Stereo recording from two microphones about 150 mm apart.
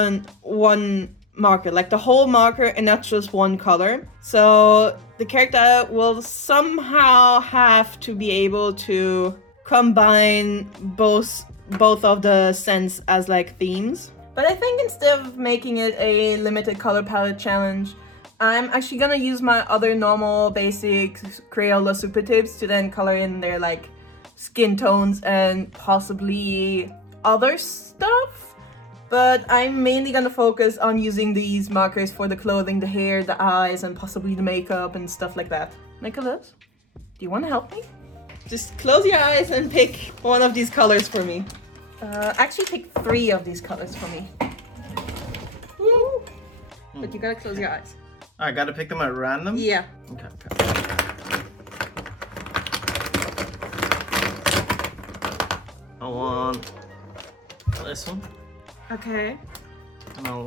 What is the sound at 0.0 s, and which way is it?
Speech, 50° left (ahead or behind).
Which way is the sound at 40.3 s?
60° left (ahead or behind).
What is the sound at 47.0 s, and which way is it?
Speech, 90° left.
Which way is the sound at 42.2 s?
20° left (ahead or behind).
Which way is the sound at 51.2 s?
5° left (ahead or behind).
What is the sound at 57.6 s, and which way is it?
Music, centre (ahead or behind).